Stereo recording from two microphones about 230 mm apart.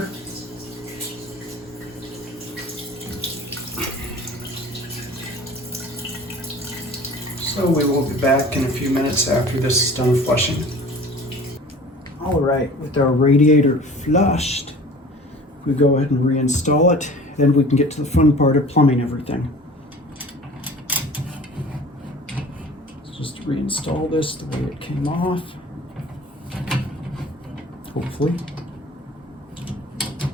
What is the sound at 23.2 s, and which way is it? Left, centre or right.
Speech, left.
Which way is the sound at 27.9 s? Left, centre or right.
Left.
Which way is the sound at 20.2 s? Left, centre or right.
Centre.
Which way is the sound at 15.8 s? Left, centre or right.
Left.